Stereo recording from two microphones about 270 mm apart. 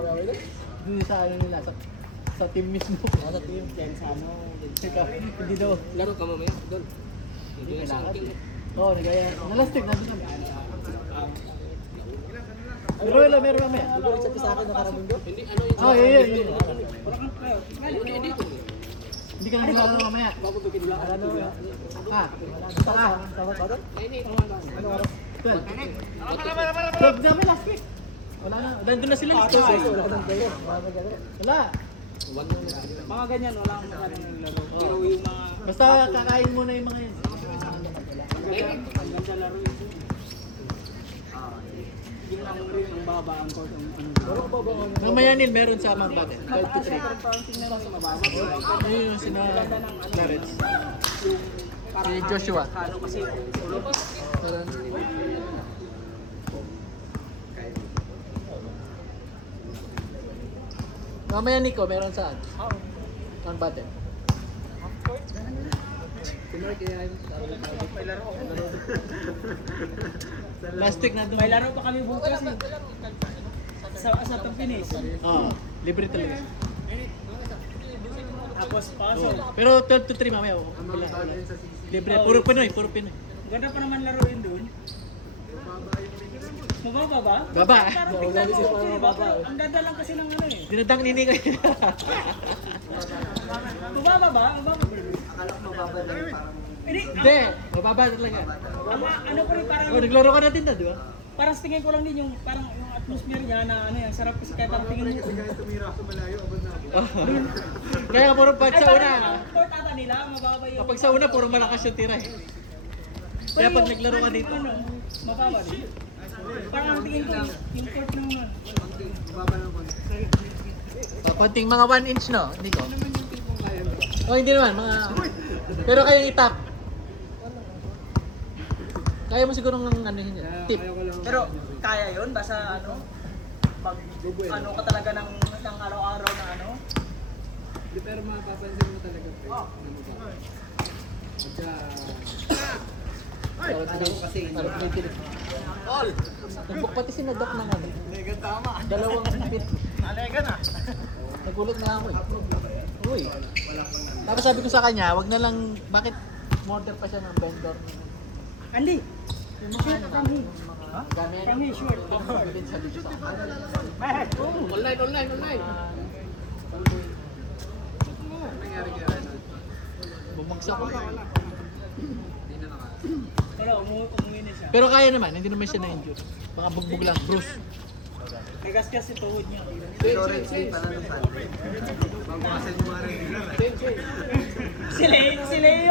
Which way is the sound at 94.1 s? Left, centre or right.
Left.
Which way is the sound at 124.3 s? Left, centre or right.
Centre.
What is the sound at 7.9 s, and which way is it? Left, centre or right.
Speech, left.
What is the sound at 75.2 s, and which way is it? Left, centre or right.
A woman's voice, left.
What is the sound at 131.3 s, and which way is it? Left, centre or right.
Speech, centre.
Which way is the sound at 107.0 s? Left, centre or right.
Left.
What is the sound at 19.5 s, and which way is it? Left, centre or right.
A man's voice, left.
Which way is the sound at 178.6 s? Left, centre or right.
Left.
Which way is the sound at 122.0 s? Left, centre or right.
Centre.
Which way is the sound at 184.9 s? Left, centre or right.
Left.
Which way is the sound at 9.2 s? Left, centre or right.
Left.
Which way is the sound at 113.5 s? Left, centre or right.
Left.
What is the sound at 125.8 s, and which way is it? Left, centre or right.
A man's voice, centre.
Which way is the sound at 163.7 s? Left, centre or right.
Centre.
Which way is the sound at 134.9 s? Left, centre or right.
Centre.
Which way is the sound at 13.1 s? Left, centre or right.
Left.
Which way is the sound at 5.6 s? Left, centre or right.
Left.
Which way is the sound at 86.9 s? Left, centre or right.
Left.